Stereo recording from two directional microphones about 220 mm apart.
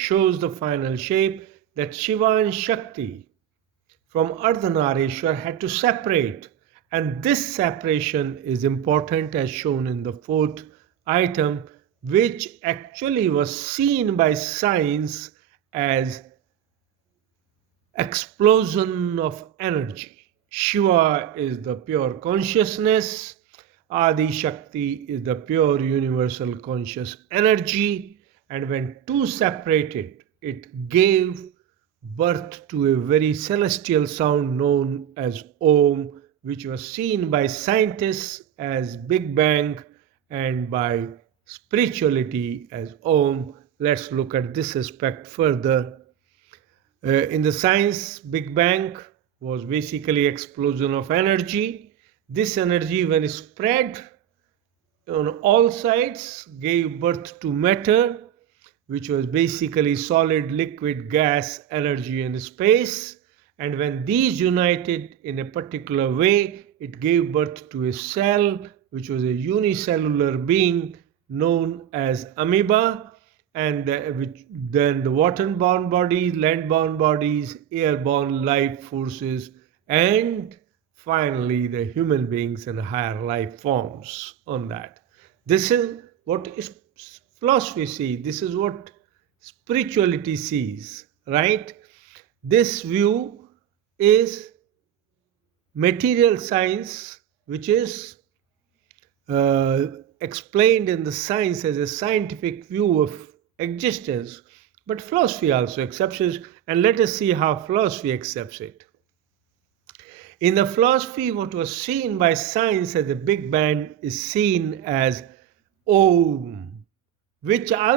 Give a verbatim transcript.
shows the final shape, that Shiva and Shakti from Ardhanarishwar had to separate, and this separation is important as shown in the fourth item, which actually was seen by science as explosion of energy. Shiva is the pure consciousness, Adi Shakti is the pure universal conscious energy, and when two separated, it gave birth to a very celestial sound known as Om, which was seen by scientists as Big Bang and by spirituality as Om. Let's look at this aspect further. Uh, in the science, Big Bang was basically explosion of energy. This energy, when spread on all sides, gave birth to matter, which was basically solid, liquid, gas, energy, and space. And when these united in a particular way, it gave birth to a cell, which was a unicellular being known as amoeba, and the, which, then the water-borne bodies, land-borne bodies, airborne life forces, and finally the human beings and higher life forms on that. This is what is philosophy sees. This is what spirituality sees, right? This view is material science, which is uh, explained in the science as a scientific view of existence, but philosophy also accepts it, and let us see how philosophy accepts it. In the philosophy, what was seen by science as a Big Bang is seen as Om, which also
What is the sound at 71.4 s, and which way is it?
Speech, 35° right (ahead or behind).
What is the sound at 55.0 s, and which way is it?
A man's voice, 40° right (ahead or behind).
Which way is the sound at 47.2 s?
35° right (ahead or behind).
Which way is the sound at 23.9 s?
35° right (ahead or behind).